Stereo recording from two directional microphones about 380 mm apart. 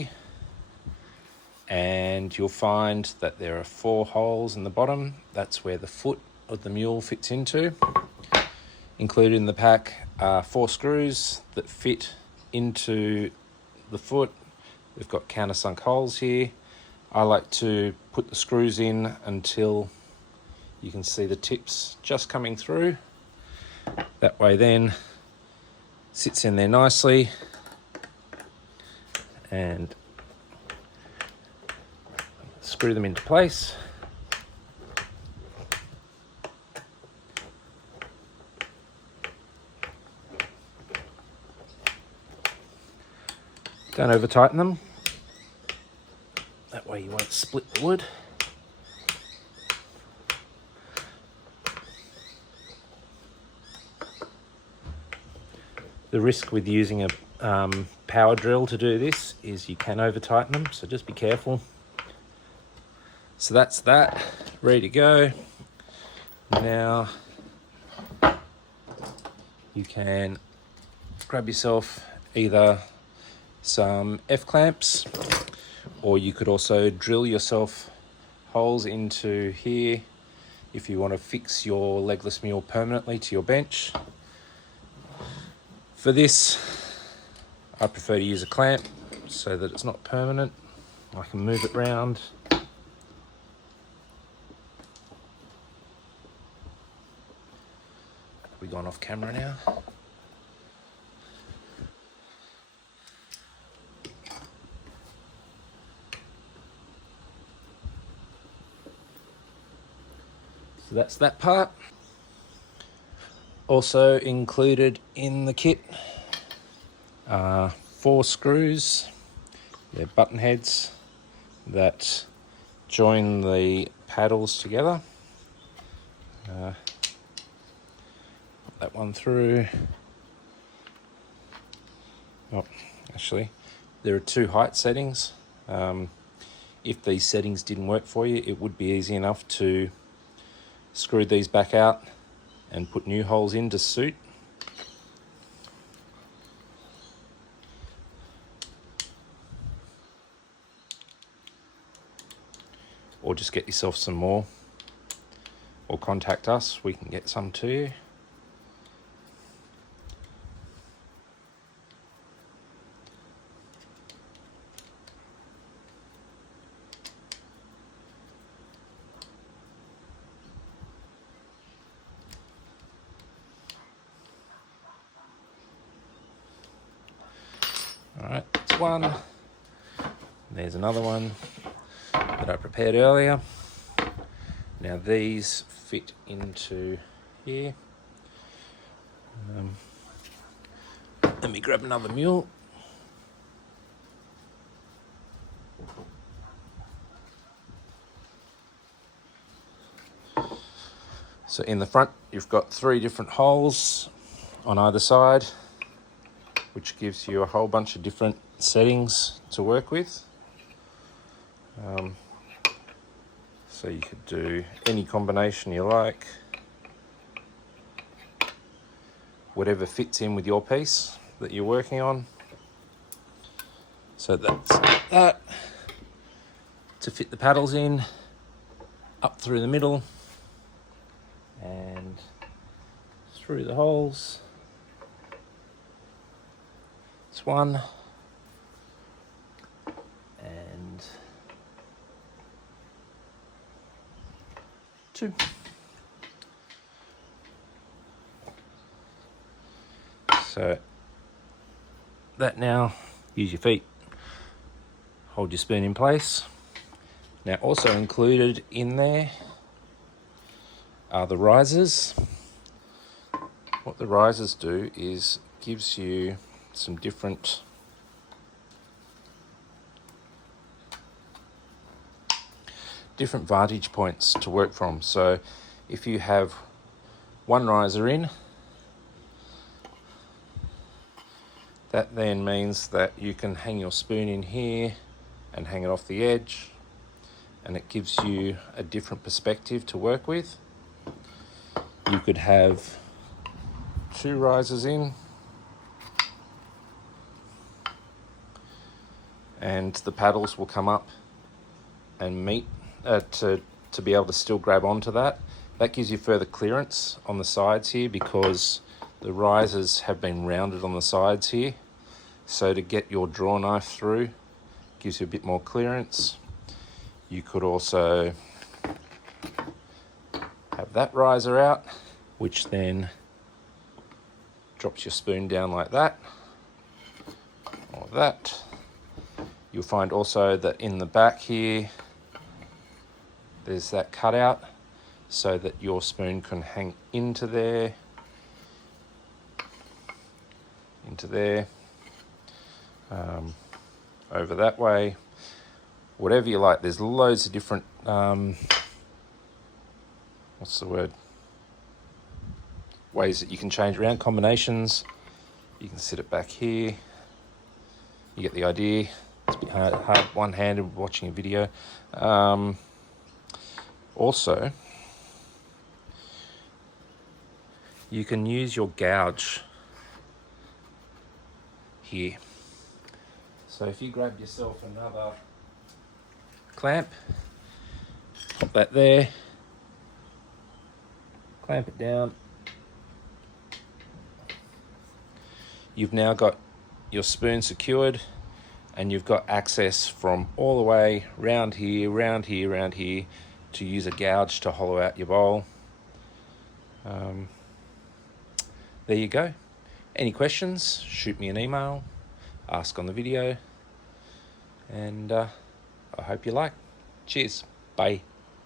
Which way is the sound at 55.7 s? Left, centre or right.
Centre.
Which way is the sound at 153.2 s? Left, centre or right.
Centre.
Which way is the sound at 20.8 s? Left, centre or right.
Centre.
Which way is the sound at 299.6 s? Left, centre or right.
Centre.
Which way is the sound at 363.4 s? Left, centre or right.
Centre.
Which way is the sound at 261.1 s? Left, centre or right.
Centre.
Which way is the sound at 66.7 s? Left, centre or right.
Centre.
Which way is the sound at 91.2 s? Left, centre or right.
Centre.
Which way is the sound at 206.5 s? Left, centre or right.
Centre.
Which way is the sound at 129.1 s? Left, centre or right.
Centre.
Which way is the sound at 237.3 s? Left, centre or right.
Centre.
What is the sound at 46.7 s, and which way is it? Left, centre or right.
Speech, centre.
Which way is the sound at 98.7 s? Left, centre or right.
Centre.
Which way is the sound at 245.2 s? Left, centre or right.
Centre.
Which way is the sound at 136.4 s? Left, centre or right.
Centre.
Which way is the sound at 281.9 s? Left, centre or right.
Centre.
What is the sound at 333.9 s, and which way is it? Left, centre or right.
Speech, centre.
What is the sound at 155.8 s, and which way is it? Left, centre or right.
Speech, centre.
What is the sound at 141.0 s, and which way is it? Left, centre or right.
Speech, centre.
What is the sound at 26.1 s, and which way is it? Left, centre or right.
Speech, centre.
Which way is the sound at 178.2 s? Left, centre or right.
Centre.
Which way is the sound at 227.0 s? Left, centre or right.
Centre.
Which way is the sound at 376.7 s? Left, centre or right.
Centre.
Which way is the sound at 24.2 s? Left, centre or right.
Left.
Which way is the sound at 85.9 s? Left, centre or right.
Centre.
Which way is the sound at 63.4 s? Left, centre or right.
Centre.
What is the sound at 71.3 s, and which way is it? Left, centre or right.
Speech, centre.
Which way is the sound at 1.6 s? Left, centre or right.
Centre.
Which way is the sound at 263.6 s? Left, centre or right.
Centre.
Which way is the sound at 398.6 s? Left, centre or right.
Centre.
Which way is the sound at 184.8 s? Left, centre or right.
Centre.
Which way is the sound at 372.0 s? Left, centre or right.
Centre.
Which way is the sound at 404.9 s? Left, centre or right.
Centre.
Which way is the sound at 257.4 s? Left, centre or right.
Centre.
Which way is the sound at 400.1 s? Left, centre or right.
Centre.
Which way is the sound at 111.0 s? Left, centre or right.
Centre.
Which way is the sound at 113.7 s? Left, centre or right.
Centre.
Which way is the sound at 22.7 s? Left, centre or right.
Centre.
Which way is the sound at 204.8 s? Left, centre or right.
Centre.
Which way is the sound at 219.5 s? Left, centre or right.
Centre.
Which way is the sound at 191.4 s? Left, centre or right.
Centre.